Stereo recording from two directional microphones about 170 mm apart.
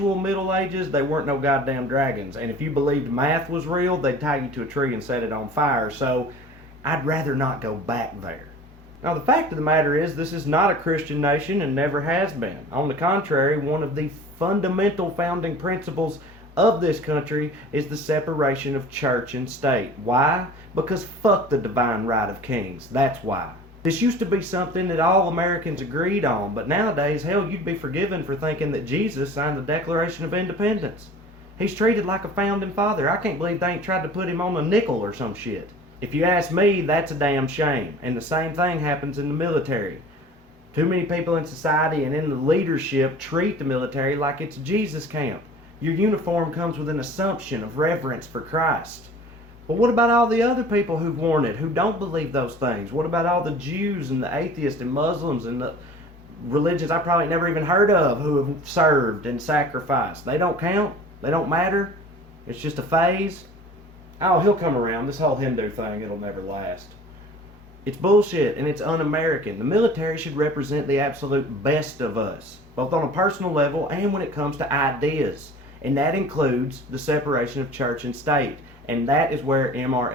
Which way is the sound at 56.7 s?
15° right (ahead or behind).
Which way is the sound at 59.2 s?
5° right (ahead or behind).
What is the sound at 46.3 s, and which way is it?
Speech, 10° right (ahead or behind).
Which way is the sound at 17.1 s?
10° right (ahead or behind).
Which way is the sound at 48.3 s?
25° right (ahead or behind).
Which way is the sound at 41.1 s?
5° right (ahead or behind).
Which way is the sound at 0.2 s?
10° right (ahead or behind).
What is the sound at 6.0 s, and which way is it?
Speech, 15° right (ahead or behind).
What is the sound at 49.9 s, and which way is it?
Speech, 10° right (ahead or behind).